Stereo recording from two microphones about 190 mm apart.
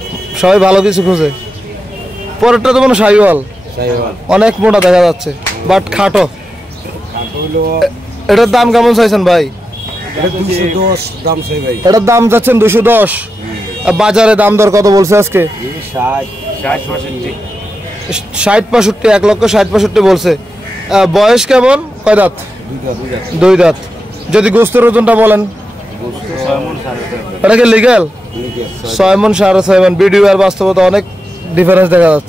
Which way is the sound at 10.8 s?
55° right (ahead or behind).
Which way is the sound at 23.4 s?
5° right (ahead or behind).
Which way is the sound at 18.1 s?
5° right (ahead or behind).